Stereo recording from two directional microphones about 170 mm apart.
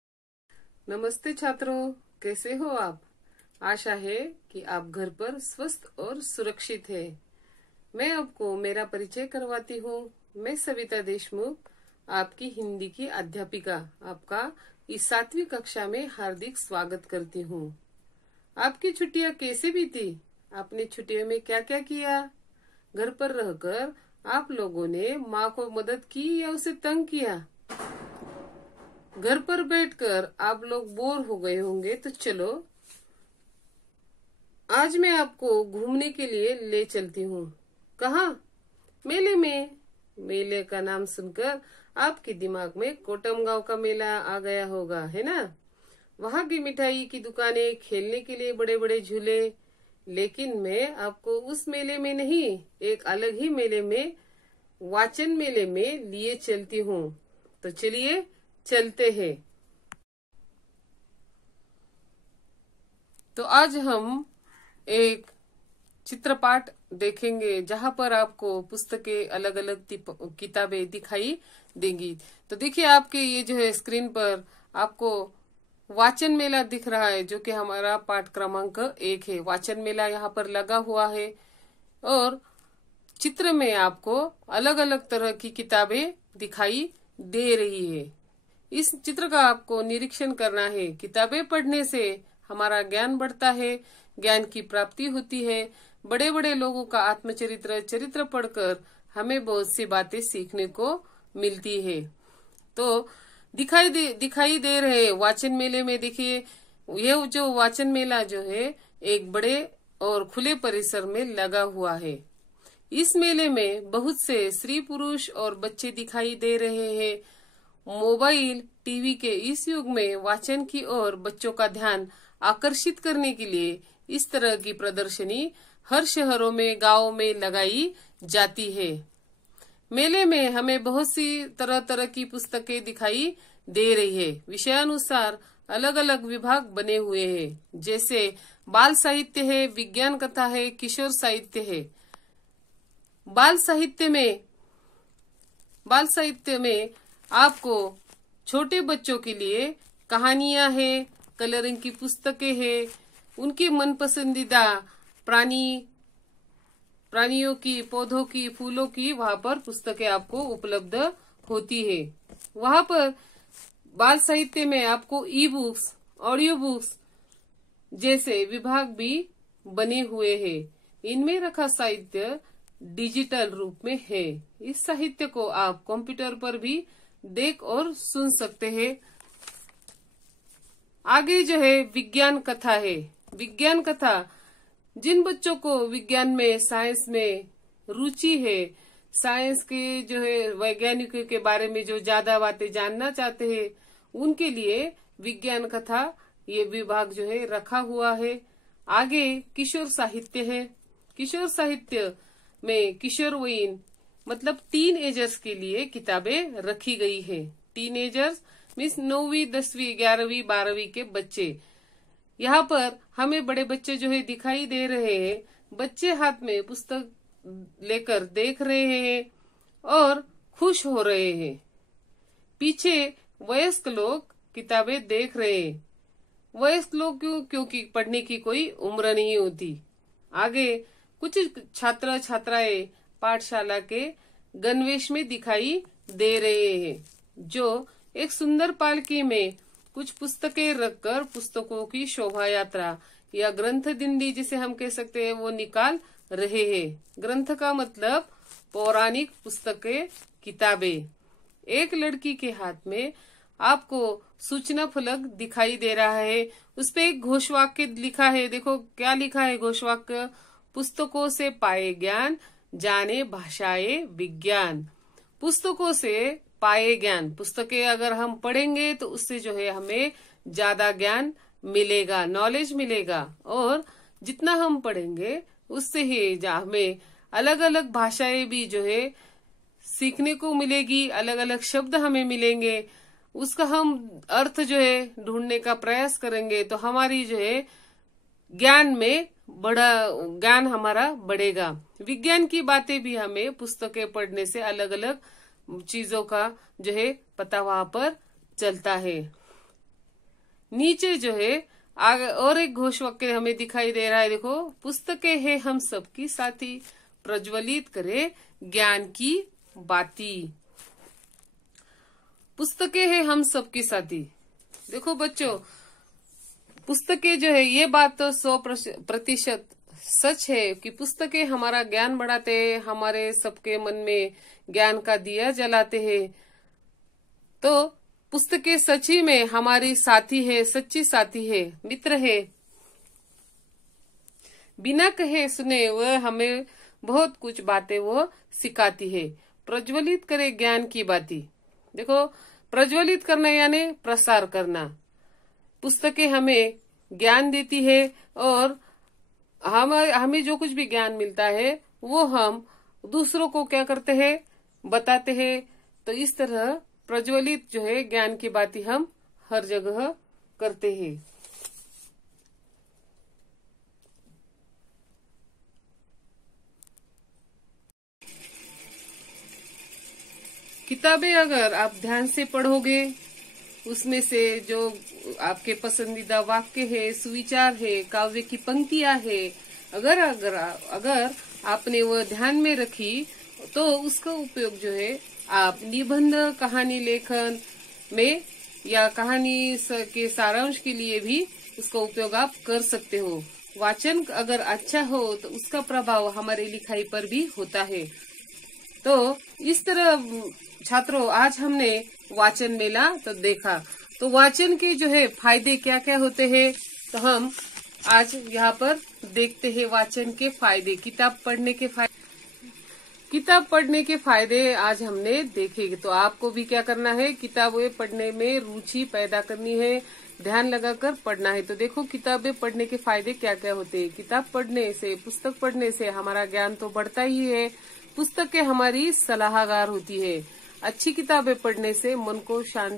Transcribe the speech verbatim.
नमस्ते छात्रों, कैसे हो आप? आशा है कि आप घर पर स्वस्थ और सुरक्षित हैं। मैं आपको मेरा परिचय करवाती हूँ। मैं सविता देशमुख, आपकी हिंदी की अध्यापिका, आपका इस सातवीं कक्षा में हार्दिक स्वागत करती हूँ। आपकी छुट्टियाँ कैसे बीती? आपने छुट्टियों में क्या क्या किया? घर पर रहकर आप लोगों ने माँ को मदद की या उसे तंग किया? घर पर बैठकर आप लोग बोर हो गए होंगे, तो चलो आज मैं आपको घूमने के लिए ले चलती हूँ। कहाँ? मेले में। मेले का नाम सुनकर आपके दिमाग में कोटम गांव का मेला आ गया होगा, है ना? वहाँ की मिठाई की दुकानें, खेलने के लिए बड़े बड़े झूले। लेकिन मैं आपको उस मेले में नहीं, एक अलग ही मेले में, वाचन मेले में लिए चलती हूँ। तो चलिए चलते हैं। तो आज हम एक चित्रपाठ देखेंगे जहाँ पर आपको पुस्तकें, अलग अलग किताबें दिखाई देंगी। तो देखिए, आपके ये जो है स्क्रीन पर आपको वाचन मेला दिख रहा है, जो कि हमारा पाठ क्रमांक एक है। वाचन मेला यहाँ पर लगा हुआ है और चित्र में आपको अलग अलग तरह की किताबें दिखाई दे रही है। इस चित्र का आपको निरीक्षण करना है। किताबें पढ़ने से हमारा ज्ञान बढ़ता है, ज्ञान की प्राप्ति होती है। बड़े बड़े लोगों का आत्मचरित्र, चरित्र पढ़कर हमें बहुत सी बातें सीखने को मिलती है। तो दिखाई दे दिखाई दे रहे वाचन मेले में देखिए, ये जो वाचन मेला जो है एक बड़े और खुले परिसर में लगा हुआ है। इस मेले में बहुत से स्त्री पुरुष और बच्चे दिखाई दे रहे हैं। मोबाइल, टीवी के इस युग में वाचन की ओर बच्चों का ध्यान आकर्षित करने के लिए इस तरह की प्रदर्शनी हर शहरों में, गांवों में लगाई जाती है। मेले में हमें बहुत सी तरह तरह की पुस्तकें दिखाई दे रही है। विषयानुसार अलग अलग विभाग बने हुए हैं, जैसे बाल साहित्य है, विज्ञान कथा है, किशोर साहित्य है। बाल साहित्य में बाल साहित्य में आपको छोटे बच्चों के लिए कहानियां हैं, कलरिंग की पुस्तकें हैं, उनके मन पसंदीदा प्राणी प्राणियों की, पौधों की, फूलों की वहाँ पर पुस्तकें आपको उपलब्ध होती है। वहाँ पर बाल साहित्य में आपको ई बुक्स, ऑडियो बुक्स जैसे विभाग भी बने हुए हैं। इनमें रखा साहित्य डिजिटल रूप में है। इस साहित्य को आप कंप्यूटर पर भी देख और सुन सकते हैं। आगे जो है विज्ञान कथा है। विज्ञान कथा, जिन बच्चों को विज्ञान में, साइंस में रुचि है, साइंस के जो है वैज्ञानिकों के बारे में जो ज्यादा बातें जानना चाहते हैं, उनके लिए विज्ञान कथा ये विभाग जो है रखा हुआ है। आगे किशोर साहित्य है। किशोर साहित्य में किशोरवयीन मतलब टीन एजर्स के लिए किताबें रखी गई है। टीन एजर्स मीन्स नौवीं, दसवीं, ग्यारहवीं, बारहवीं के बच्चे। यहाँ पर हमें बड़े बच्चे जो है दिखाई दे रहे हैं। बच्चे हाथ में पुस्तक लेकर देख रहे हैं और खुश हो रहे हैं। पीछे वयस्क लोग किताबें देख रहे हैं। वयस्क लोग क्यों, क्योंकि पढ़ने की कोई उम्र नहीं होती। आगे कुछ छात्र छात्राएं पाठशाला के गणवेश में दिखाई दे रहे हैं, जो एक सुंदर पालकी में कुछ पुस्तकें रखकर पुस्तकों की शोभा यात्रा या ग्रंथ दिंडी जिसे हम कह सकते हैं वो निकाल रहे हैं। ग्रंथ का मतलब पौराणिक पुस्तकें, किताबें। एक लड़की के हाथ में आपको सूचना फलक दिखाई दे रहा है, उसपे एक घोषवाक्य लिखा है। देखो क्या लिखा है घोषवाक्य, पुस्तकों से पाए ज्ञान, जाने भाषाएं विज्ञान। पुस्तकों से पाए ज्ञान, पुस्तकें अगर हम पढ़ेंगे तो उससे जो है हमें ज्यादा ज्ञान मिलेगा, नॉलेज मिलेगा, और जितना हम पढ़ेंगे उससे ही हमें अलग अलग भाषाएं भी जो है सीखने को मिलेगी, अलग अलग शब्द हमें मिलेंगे, उसका हम अर्थ जो है ढूंढने का प्रयास करेंगे तो हमारी जो है ज्ञान में बड़ा ज्ञान हमारा बढ़ेगा। विज्ञान की बातें भी हमें पुस्तकें पढ़ने से अलग अलग चीजों का जो है पता वहां पर चलता है। नीचे जो है आगे और एक घोषवाक्य हमें दिखाई दे रहा है, देखो, पुस्तकें है हम सबकी साथी, प्रज्वलित करे ज्ञान की बाती। पुस्तकें है हम सबकी साथी। देखो बच्चों, पुस्तकें जो है ये बात तो सौ प्रतिशत सच है कि पुस्तकें हमारा ज्ञान बढ़ाते हैं, हमारे सबके मन में ज्ञान का दिया जलाते हैं। तो पुस्तकें सच्ची में हमारी साथी है, सच्ची साथी है, मित्र है। बिना कहे सुने वह हमें बहुत कुछ बातें वो सिखाती है। प्रज्वलित करे ज्ञान की बाती। देखो, प्रज्वलित करना यानी प्रसार करना। पुस्तकें हमें ज्ञान देती है और हम हमें जो कुछ भी ज्ञान मिलता है वो हम दूसरों को क्या करते हैं, बताते हैं। तो इस तरह प्रज्वलित जो है ज्ञान की बातें हम हर जगह करते हैं। किताबें अगर आप ध्यान से पढ़ोगे, उसमें से जो आपके पसंदीदा वाक्य है, सुविचार है, काव्य की पंक्तियां है, अगर अगर अगर आपने वह ध्यान में रखी तो उसका उपयोग जो है आप निबंध, कहानी लेखन में या कहानी के सारांश के लिए भी उसका उपयोग आप कर सकते हो। वाचन अगर अच्छा हो तो उसका प्रभाव हमारे लिखाई पर भी होता है। तो इस तरह छात्रों, आज हमने वाचन मेला तो देखा, तो वाचन के जो है फायदे क्या क्या होते हैं तो हम आज यहाँ पर देखते हैं वाचन के फायदे, किताब पढ़ने के फायदे। किताब पढ़ने के फायदे आज हमने देखे। तो आपको भी क्या करना है, किताबें पढ़ने में रुचि पैदा करनी है, ध्यान लगाकर पढ़ना है। तो देखो किताबें पढ़ने के फायदे क्या क्या होते हैं। किताब पढ़ने से, पुस्तक पढ़ने से हमारा ज्ञान तो बढ़ता ही है। पुस्तकें हमारी सलाहकार होती है। अच्छी किताबें पढ़ने से मन को शांति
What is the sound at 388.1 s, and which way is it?
Speech, 10° right (ahead or behind).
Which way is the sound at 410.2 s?
20° right (ahead or behind).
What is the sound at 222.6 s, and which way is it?
A woman's voice, 5° right (ahead or behind).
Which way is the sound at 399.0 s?
15° right (ahead or behind).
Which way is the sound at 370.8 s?
5° right (ahead or behind).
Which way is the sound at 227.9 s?
Centre (ahead or behind).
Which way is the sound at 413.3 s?
10° right (ahead or behind).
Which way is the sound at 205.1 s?
5° right (ahead or behind).